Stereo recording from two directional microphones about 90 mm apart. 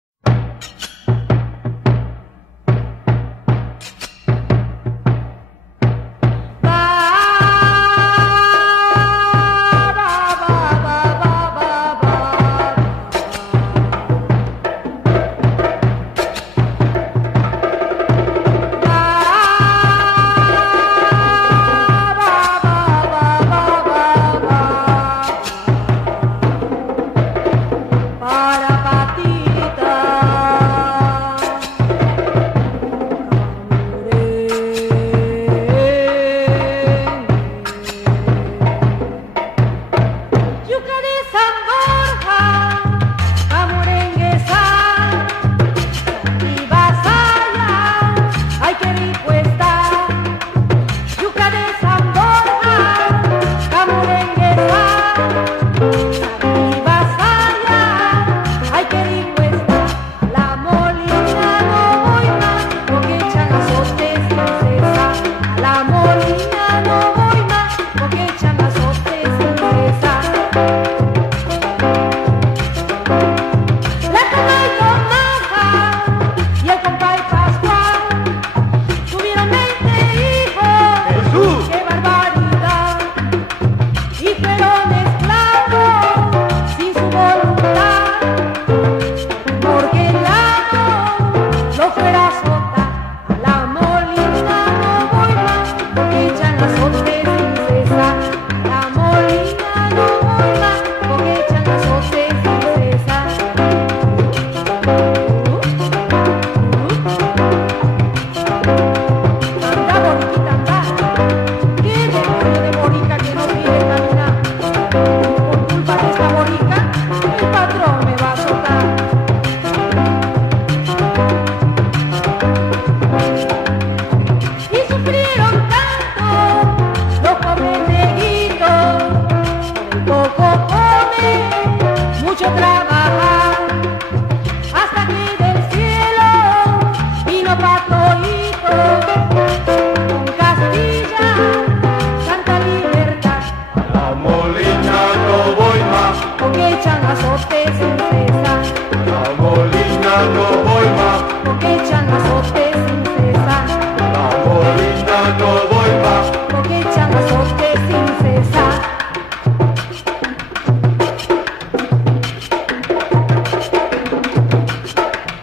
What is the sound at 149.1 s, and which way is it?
Music, 35° right (ahead or behind).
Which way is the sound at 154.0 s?
35° right (ahead or behind).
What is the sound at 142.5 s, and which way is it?
Music, 35° right (ahead or behind).